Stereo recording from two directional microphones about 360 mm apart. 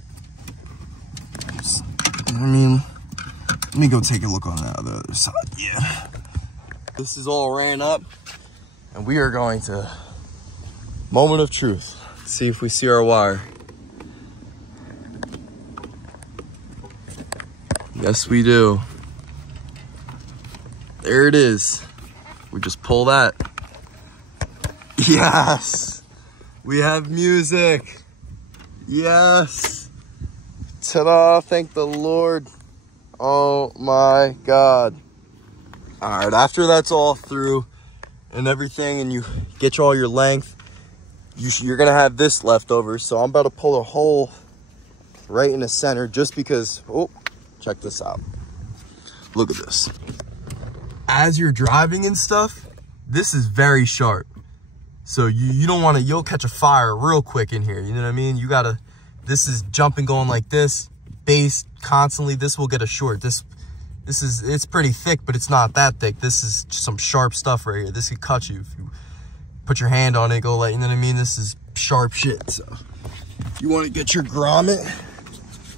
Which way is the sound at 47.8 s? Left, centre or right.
Centre.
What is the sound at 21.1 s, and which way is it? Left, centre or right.
Speech, centre.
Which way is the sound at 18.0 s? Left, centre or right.
Centre.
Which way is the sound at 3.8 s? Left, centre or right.
Centre.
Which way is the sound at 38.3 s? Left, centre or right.
Centre.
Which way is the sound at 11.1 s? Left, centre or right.
Centre.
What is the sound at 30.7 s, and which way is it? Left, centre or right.
Speech, centre.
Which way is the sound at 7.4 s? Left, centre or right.
Centre.